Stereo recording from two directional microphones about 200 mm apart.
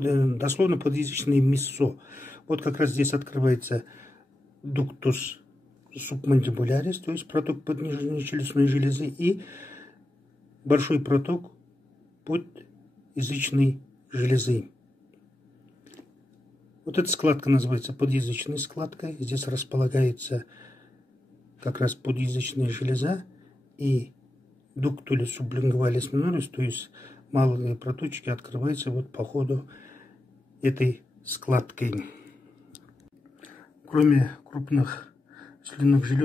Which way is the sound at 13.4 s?
10° right (ahead or behind).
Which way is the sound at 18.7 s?
15° right (ahead or behind).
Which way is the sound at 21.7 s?
20° right (ahead or behind).